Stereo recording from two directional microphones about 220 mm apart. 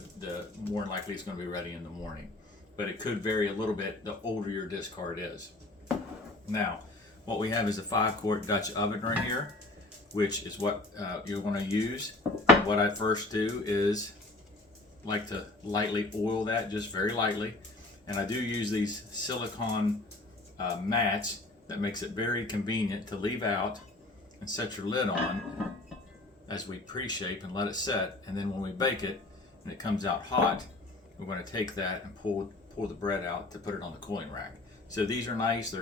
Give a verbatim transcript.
the more likely it's going to be ready in the morning. But it could vary a little bit the older your discard is. Now, what we have is a five quart Dutch oven right here, which is what uh, you're going to use. And what I first do is like to lightly oil that, just very lightly. And I do use these silicone uh, mats that makes it very convenient to leave out and set your lid on as we pre-shape and let it set. And then when we bake it and it comes out hot, we're going to take that and pull pull the bread out to put it on the cooling rack. So these are nice. They're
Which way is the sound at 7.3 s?
15° left (ahead or behind).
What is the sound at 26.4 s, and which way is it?
Speech, 20° left (ahead or behind).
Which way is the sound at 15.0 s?
20° left (ahead or behind).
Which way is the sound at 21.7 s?
20° left (ahead or behind).